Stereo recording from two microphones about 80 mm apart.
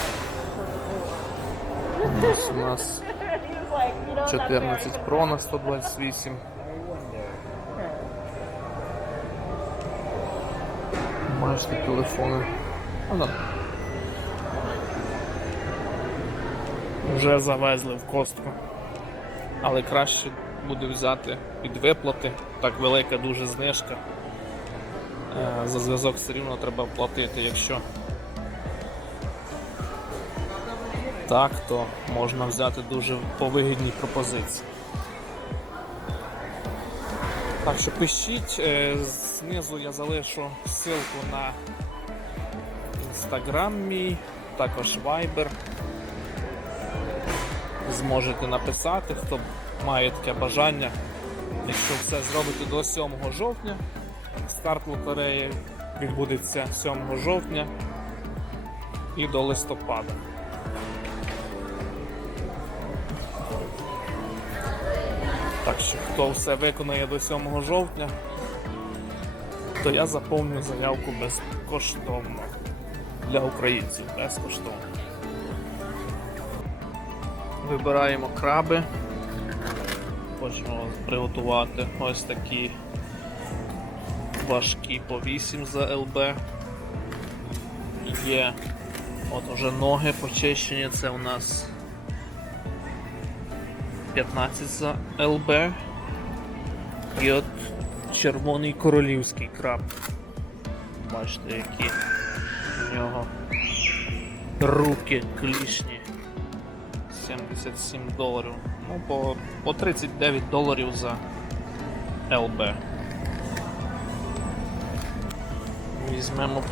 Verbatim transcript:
Ось у нас чотирнадцять Pro на сто двадцять вісім. Бачите, телефони. Ага. Вже завезли в Костку. Але краще буде взяти під виплати. Так велика дуже знижка. За зв'язок все рівно треба платити, якщо так, то можна взяти дуже по вигідній пропозиції. Так що пишіть, знизу я залишу ссылку на Instagram мій, також Viber. Зможете написати, хто має таке бажання. Якщо все зробити до сьомого жовтня, старт лотереї відбудеться сьомого жовтня і до листопада. Так що, хто все виконає до сьомого жовтня, то я заповню заявку безкоштовно. Для українців безкоштовно. Вибираємо краби. Хочемо приготувати ось такі важкі по вісім за ел бе. Є от уже ноги почищені, це у нас п'ятнадцять за ел бе. І от червоний королівський краб. Бачите, які у нього руки клішні. сімдесят сім доларів. Ну, по, по тридцять дев'ять доларів за ел бе. Візьмемо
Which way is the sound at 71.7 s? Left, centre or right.
Left.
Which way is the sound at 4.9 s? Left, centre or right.
Left.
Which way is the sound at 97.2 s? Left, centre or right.
Centre.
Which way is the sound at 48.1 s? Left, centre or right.
Centre.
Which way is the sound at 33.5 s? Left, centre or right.
Left.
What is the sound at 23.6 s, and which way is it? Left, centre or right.
Speech, left.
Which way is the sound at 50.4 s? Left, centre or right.
Left.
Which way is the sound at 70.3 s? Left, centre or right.
Left.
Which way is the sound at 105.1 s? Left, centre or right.
Centre.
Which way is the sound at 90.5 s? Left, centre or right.
Centre.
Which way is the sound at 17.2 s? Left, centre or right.
Left.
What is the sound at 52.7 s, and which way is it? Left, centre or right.
Speech, left.